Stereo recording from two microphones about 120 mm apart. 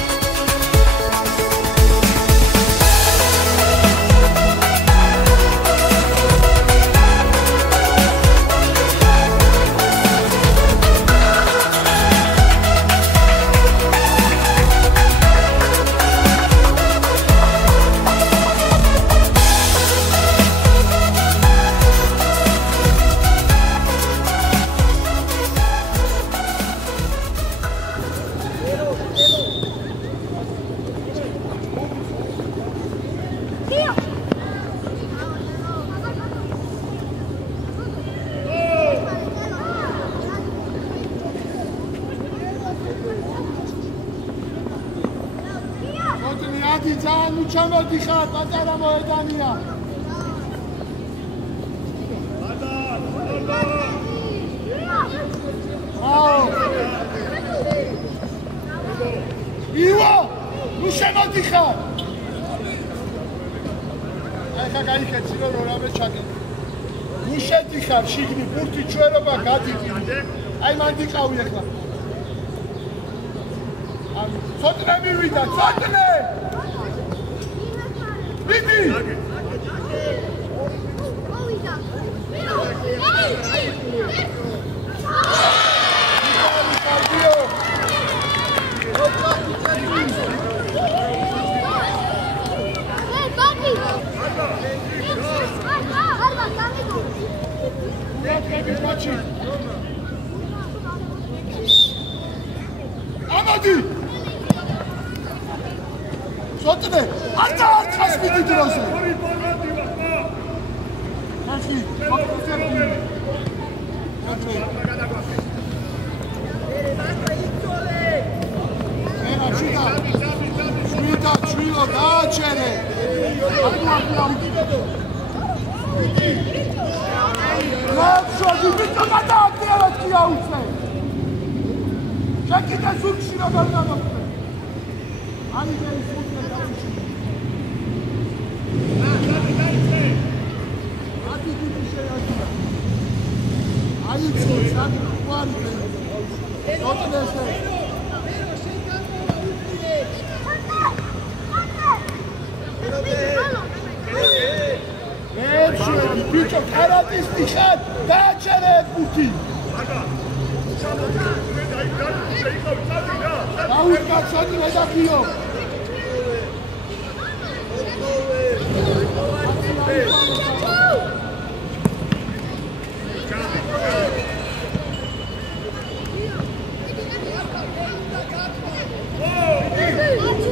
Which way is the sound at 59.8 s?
50° left (ahead or behind).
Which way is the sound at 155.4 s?
60° left (ahead or behind).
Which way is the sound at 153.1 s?
25° right (ahead or behind).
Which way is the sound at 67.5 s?
55° left (ahead or behind).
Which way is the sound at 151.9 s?
25° right (ahead or behind).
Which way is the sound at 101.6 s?
Centre (ahead or behind).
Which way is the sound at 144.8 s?
35° left (ahead or behind).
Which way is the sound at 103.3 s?
50° left (ahead or behind).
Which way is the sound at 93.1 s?
40° right (ahead or behind).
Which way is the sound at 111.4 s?
25° left (ahead or behind).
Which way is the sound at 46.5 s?
55° left (ahead or behind).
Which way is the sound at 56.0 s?
50° left (ahead or behind).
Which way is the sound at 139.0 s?
45° right (ahead or behind).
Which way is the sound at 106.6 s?
35° left (ahead or behind).